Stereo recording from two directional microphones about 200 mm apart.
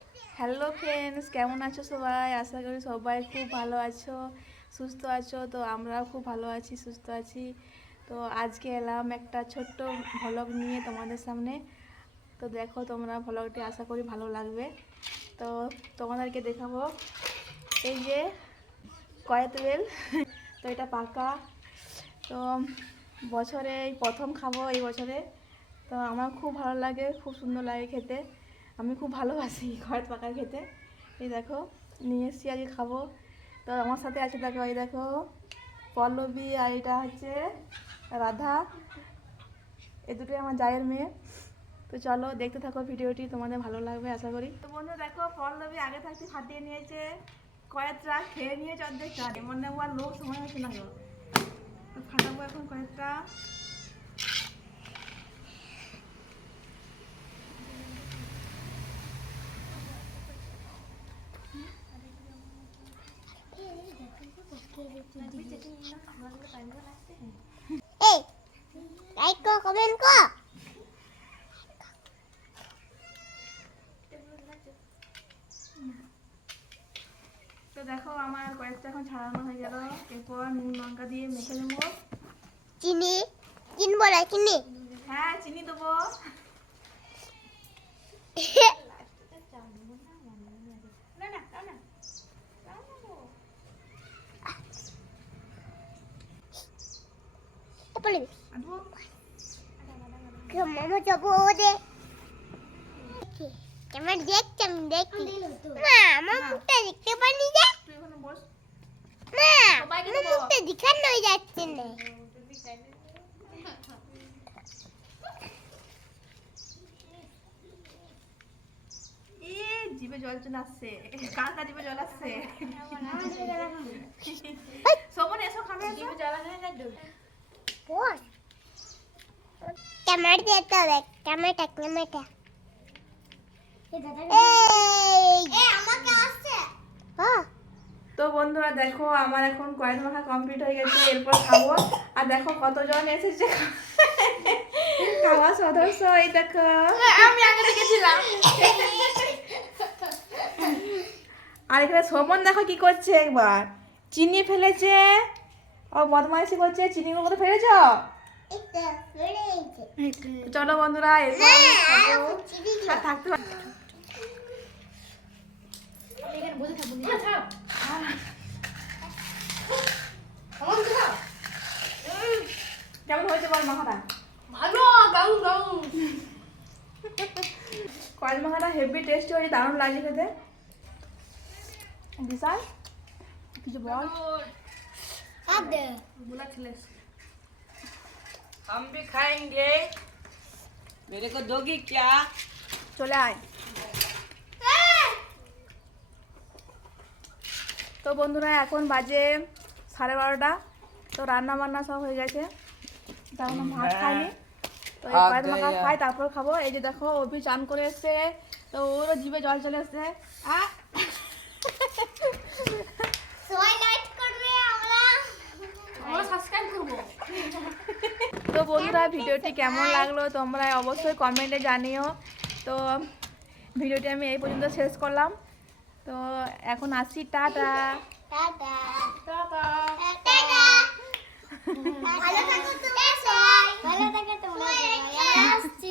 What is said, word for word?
Hello friends, কেমন আছো সবাই? আশা করি সবাই খুব ভালো আছো, সুস্থ আছো। তো আমরাও খুব ভালো আছি, সুস্থ আছি। তো আজকে এলাম একটা ছোট্ট ভ্লগ নিয়ে তোমাদের সামনে। তো দেখো তোমরা ভ্লগটি, আশা করি ভালো লাগবে। তো তোমাদেরকে দেখাবো এই যে কয়েত বেল। তো এটা পাকা, তো বছরে এই প্রথম খাবো এই বছরে। তো আমার খুব ভালো লাগে, খুব সুন্দর লাগে খেতে। আমি খুব ভালোবাসি কয়েত পাকা খেতে। এই দেখো নিয়ে এসছি, আজকে খাবো। তো আমার সাথে আছে দেখো, এই দেখো পল্লবী, আর এটা হচ্ছে রাধা। এই দুটোই আমার জায়ের মেয়ে। তো চলো দেখতে থাকো ভিডিওটি, তোমাদের ভালো লাগবে আশা করি। তো বন্ধু দেখো, পল্লবী আগে থাকতে ফাটিয়ে নিয়েছে কয়েকটা, খেয়ে নিয়েছে অর্ধেক। এমন নেওয়ার লোক সময় হচ্ছে না গো। তো ফাটাবো এখন কয়েকটা। লাইক কো, কমেন্ট কো। তো দেখো আমার কয়েকটা এখন ছাড়ানো হয়ে গেল। এরপর নুন লঙ্কা দিয়ে মেখে নেবো। চিনি কিনবো না? চিনি, হ্যাঁ চিনি দেবো। মামা যাবো দে, কেমন দেখছি আমি, দেখছি না আমার মুখটা দেখতে পানি যা না, আমার মুখটা দেখানো হয়ে যাচ্ছে না। জিভে জল চলে আসছে, কার কার জিভে জল আসছে? শোভন এসো, খাবে জিভে জল আসে না। বস ক্যামেরা দিতে হবে, ক্যামেরাটা ক্যামেরাটা এই এ আমাকে আসছে। হ্যাঁ তো বন্ধুরা দেখো আমার এখন কয়েক মাখা কমপ্লিট হয়ে গেছে। এরপর খাবো। আর দেখো কতজন এসেছে খাওয়া সদস্য। এই দেখো আমি আগে দেখেছিলাম। আর এখানে শোভন দেখো কি করছে, একবার চিনি ফেলেছে, ও বদমাইশি করছে। চিনিগুলো কত ফেলেছ? চলো বন্ধুরা থাকতে কেমন হয়েছে বল মাখাটা? ভালো, গাউন গাউন। কয়েল মাখাটা হেভি টেস্টি হয়েছে, দারুণ লাগছে খেতে। বিশাল কিছু বল। हम भी खाएंगे, मेरे को दोगी क्या? चले आए। তো বন্ধুরা এখন বাজে সাড়ে বারোটা। তো রান্না বান্না সব হয়ে গেছে, তখন ভাত খাইনি। তো এই কয়েক মাখা খাই, তারপর খাবো। এই যে দেখো অভি চান করে এসছে, তো ওরও জিভে জল চলে এসছে। তো বন্ধুরা ভিডিওটি কেমন লাগলো তোমরা অবশ্যই কমেন্টে জানিও। তো ভিডিওটি আমি এই পর্যন্ত শেষ করলাম। তো এখন আসি, টাটা টাটা টাটা টাটা। ভালো থাকো তোমরা সবাই, ভালো থাকো তোমরা সবাই।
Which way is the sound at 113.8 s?
5° left (ahead or behind).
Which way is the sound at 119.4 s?
5° left (ahead or behind).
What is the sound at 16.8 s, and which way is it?
Cutlery, 15° left (ahead or behind).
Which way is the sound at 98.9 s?
20° left (ahead or behind).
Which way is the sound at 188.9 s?
10° right (ahead or behind).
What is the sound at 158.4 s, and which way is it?
A child's voice, 15° left (ahead or behind).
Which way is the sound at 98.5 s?
5° left (ahead or behind).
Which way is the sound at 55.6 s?
5° left (ahead or behind).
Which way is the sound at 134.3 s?
10° left (ahead or behind).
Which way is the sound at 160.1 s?
5° left (ahead or behind).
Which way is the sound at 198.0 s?
10° left (ahead or behind).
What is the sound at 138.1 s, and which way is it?
A woman's voice, 5° left (ahead or behind).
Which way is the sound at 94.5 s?
10° left (ahead or behind).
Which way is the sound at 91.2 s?
Centre (ahead or behind).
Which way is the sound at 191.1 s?
25° right (ahead or behind).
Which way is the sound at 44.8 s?
5° left (ahead or behind).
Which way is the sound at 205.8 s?
10° left (ahead or behind).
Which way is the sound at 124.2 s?
20° left (ahead or behind).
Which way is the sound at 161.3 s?
50° left (ahead or behind).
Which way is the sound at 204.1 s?
20° right (ahead or behind).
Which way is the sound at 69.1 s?
20° left (ahead or behind).